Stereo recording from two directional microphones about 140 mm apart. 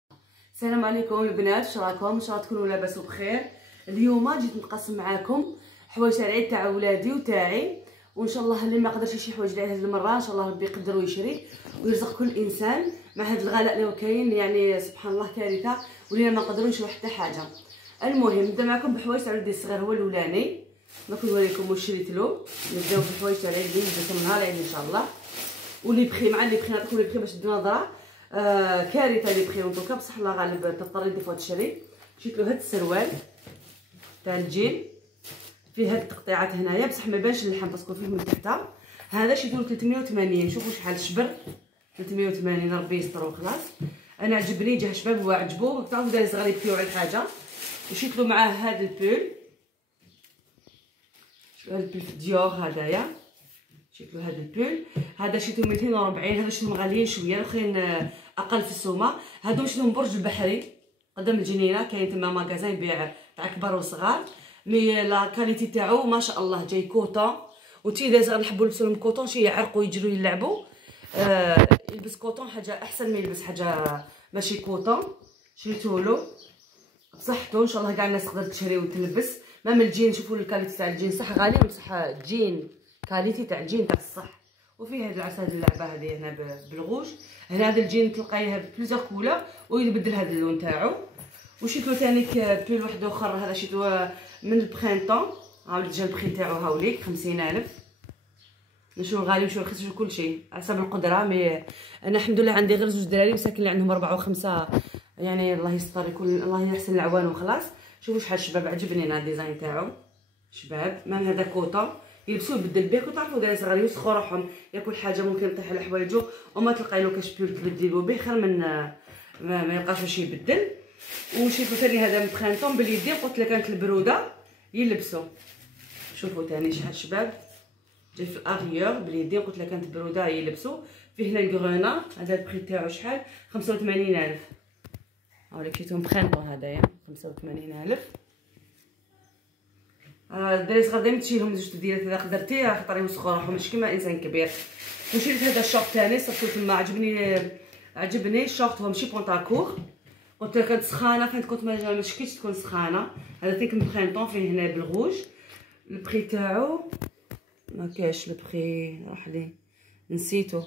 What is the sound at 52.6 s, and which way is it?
Speech, 50° right (ahead or behind).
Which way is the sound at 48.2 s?
40° right (ahead or behind).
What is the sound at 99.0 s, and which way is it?
A woman's voice, 30° right (ahead or behind).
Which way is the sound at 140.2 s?
40° right (ahead or behind).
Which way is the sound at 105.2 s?
30° right (ahead or behind).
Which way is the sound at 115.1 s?
35° right (ahead or behind).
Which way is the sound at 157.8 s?
45° right (ahead or behind).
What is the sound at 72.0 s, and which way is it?
A woman's voice, 35° right (ahead or behind).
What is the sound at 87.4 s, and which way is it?
Speech, 50° right (ahead or behind).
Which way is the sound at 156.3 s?
30° right (ahead or behind).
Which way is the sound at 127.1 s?
30° right (ahead or behind).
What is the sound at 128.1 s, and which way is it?
Speech, 45° right (ahead or behind).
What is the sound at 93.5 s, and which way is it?
A woman's voice, 30° right (ahead or behind).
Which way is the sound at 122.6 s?
35° right (ahead or behind).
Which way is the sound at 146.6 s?
45° right (ahead or behind).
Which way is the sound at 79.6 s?
25° right (ahead or behind).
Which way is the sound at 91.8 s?
45° right (ahead or behind).